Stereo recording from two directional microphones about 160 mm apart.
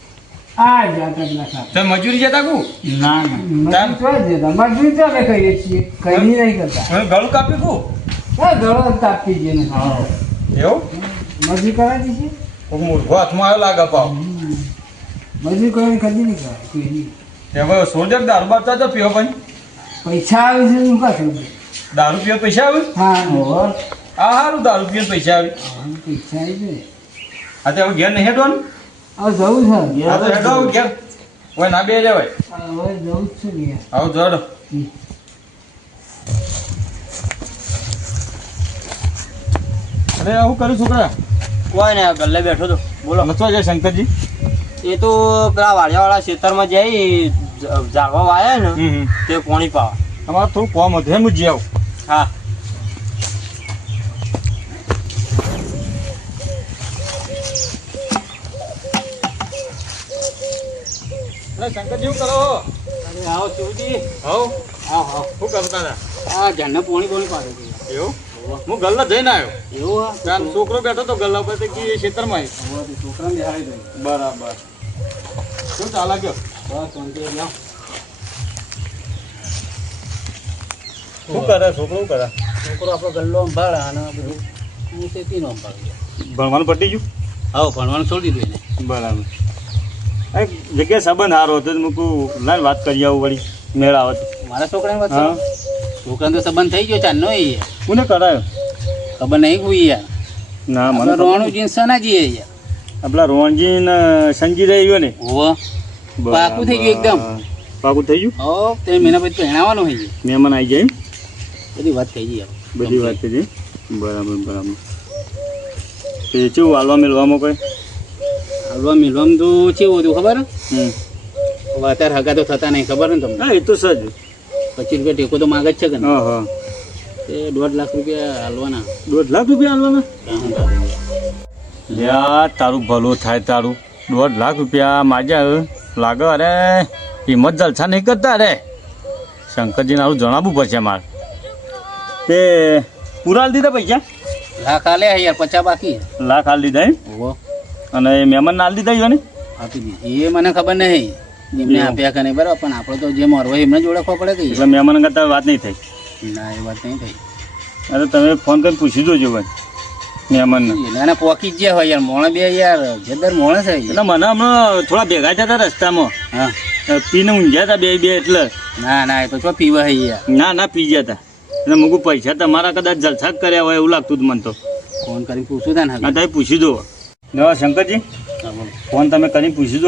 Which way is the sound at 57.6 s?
60° left (ahead or behind).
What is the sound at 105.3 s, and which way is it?
Speech, centre (ahead or behind).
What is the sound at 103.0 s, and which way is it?
A man's voice, 20° left (ahead or behind).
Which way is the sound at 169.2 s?
10° right (ahead or behind).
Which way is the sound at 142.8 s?
10° left (ahead or behind).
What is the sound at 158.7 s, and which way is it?
Speech, 30° left (ahead or behind).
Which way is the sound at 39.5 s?
5° left (ahead or behind).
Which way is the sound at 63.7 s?
20° left (ahead or behind).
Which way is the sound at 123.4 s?
15° left (ahead or behind).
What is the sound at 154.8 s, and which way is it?
Speech, 10° left (ahead or behind).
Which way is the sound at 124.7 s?
10° left (ahead or behind).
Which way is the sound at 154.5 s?
25° left (ahead or behind).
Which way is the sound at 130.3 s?
5° left (ahead or behind).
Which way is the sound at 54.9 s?
Centre (ahead or behind).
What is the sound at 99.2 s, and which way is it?
Speech, centre (ahead or behind).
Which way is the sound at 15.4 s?
15° right (ahead or behind).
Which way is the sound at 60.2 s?
25° left (ahead or behind).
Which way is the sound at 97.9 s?
15° left (ahead or behind).